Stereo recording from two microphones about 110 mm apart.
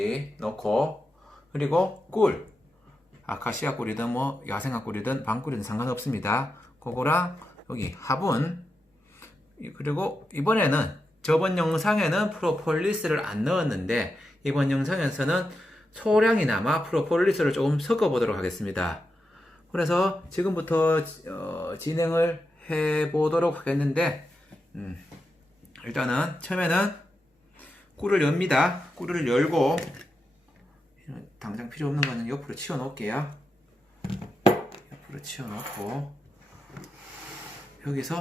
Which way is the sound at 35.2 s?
Centre (ahead or behind).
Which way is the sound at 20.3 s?
15° left (ahead or behind).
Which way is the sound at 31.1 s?
Centre (ahead or behind).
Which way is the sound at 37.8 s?
Centre (ahead or behind).